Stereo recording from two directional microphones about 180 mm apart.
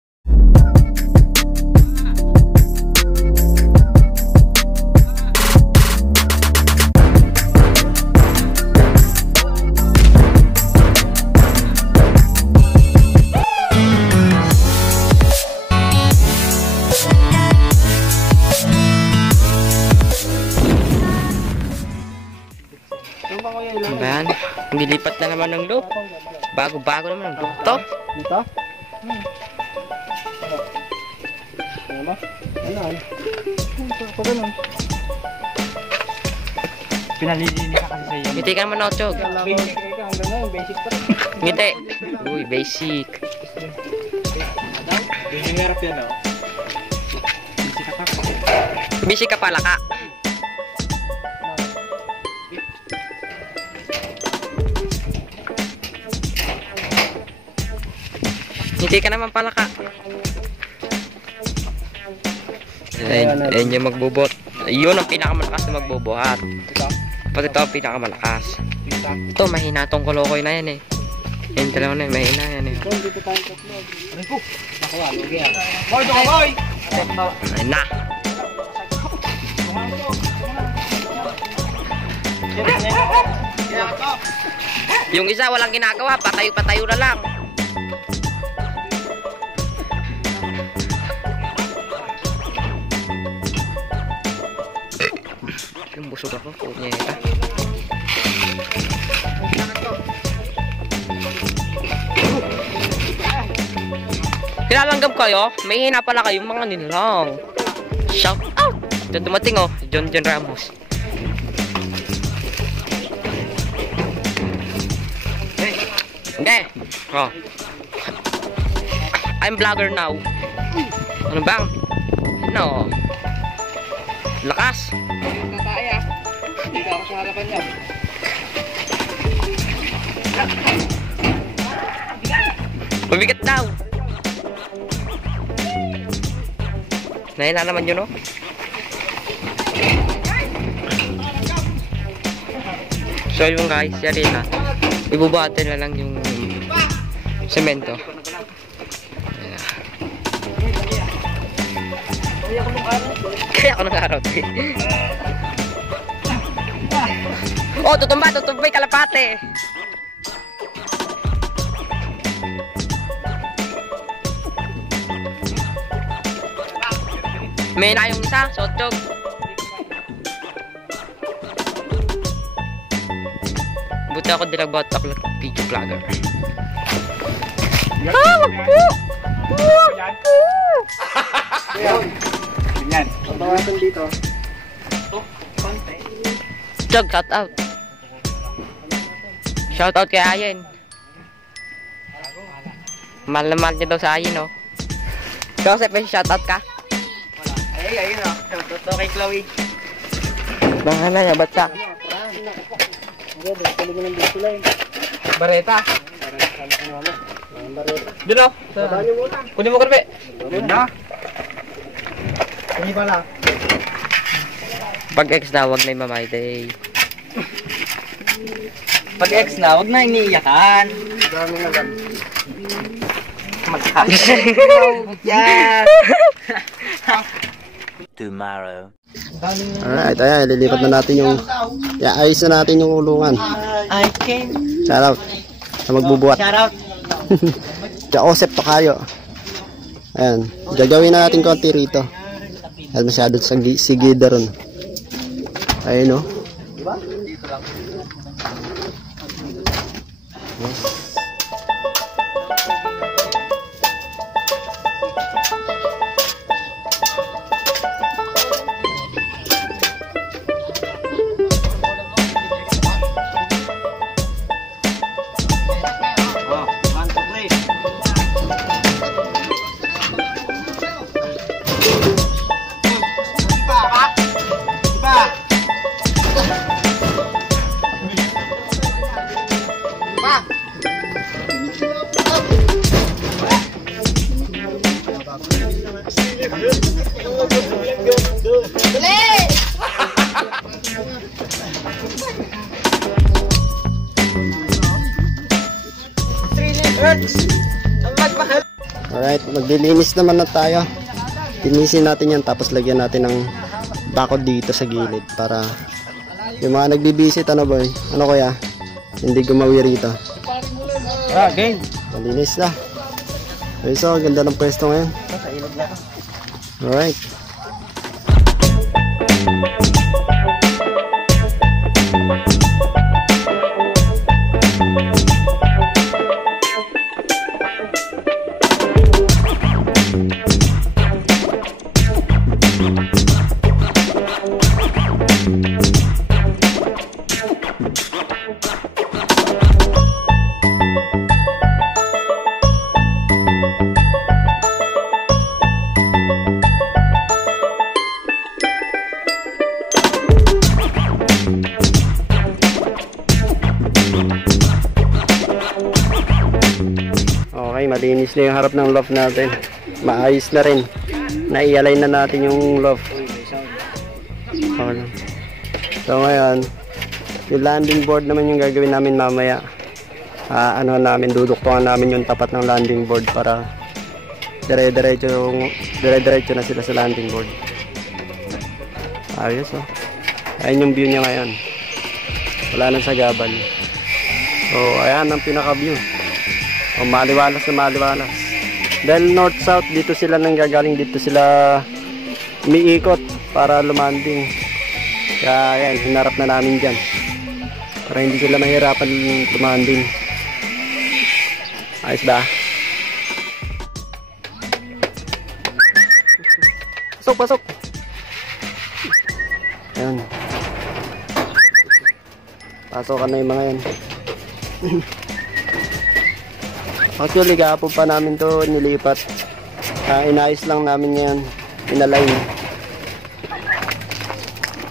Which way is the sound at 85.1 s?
5° right (ahead or behind).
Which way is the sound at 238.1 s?
15° right (ahead or behind).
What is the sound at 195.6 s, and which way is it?
Speech, 20° right (ahead or behind).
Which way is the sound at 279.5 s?
Centre (ahead or behind).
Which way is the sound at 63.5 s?
5° right (ahead or behind).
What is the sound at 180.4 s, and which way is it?
Music, 15° left (ahead or behind).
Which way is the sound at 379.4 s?
10° right (ahead or behind).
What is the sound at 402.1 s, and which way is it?
Speech, 5° right (ahead or behind).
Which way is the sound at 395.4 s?
20° right (ahead or behind).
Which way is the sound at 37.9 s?
Centre (ahead or behind).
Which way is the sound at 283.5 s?
Centre (ahead or behind).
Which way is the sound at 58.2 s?
Centre (ahead or behind).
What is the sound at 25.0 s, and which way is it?
Speech, 30° right (ahead or behind).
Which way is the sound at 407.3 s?
20° right (ahead or behind).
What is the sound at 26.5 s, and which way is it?
Speech, 5° right (ahead or behind).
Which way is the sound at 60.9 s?
Centre (ahead or behind).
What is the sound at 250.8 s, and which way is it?
Music, 5° right (ahead or behind).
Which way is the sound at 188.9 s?
Centre (ahead or behind).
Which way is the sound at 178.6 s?
Centre (ahead or behind).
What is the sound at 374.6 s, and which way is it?
Speech, 15° right (ahead or behind).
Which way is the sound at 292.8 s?
Centre (ahead or behind).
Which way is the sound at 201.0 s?
20° left (ahead or behind).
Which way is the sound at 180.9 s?
Centre (ahead or behind).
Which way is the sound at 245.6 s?
15° right (ahead or behind).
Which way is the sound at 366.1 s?
20° right (ahead or behind).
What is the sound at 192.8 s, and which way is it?
Speech, centre (ahead or behind).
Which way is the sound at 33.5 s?
Centre (ahead or behind).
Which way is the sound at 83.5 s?
5° right (ahead or behind).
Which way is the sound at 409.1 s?
20° right (ahead or behind).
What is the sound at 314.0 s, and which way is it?
Speech, 15° right (ahead or behind).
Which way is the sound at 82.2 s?
Centre (ahead or behind).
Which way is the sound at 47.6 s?
Centre (ahead or behind).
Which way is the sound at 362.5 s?
Centre (ahead or behind).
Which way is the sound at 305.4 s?
20° right (ahead or behind).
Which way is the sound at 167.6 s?
5° left (ahead or behind).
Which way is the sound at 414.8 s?
40° right (ahead or behind).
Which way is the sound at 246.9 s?
15° right (ahead or behind).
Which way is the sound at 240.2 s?
20° right (ahead or behind).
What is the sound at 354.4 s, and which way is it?
Music, centre (ahead or behind).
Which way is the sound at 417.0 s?
25° right (ahead or behind).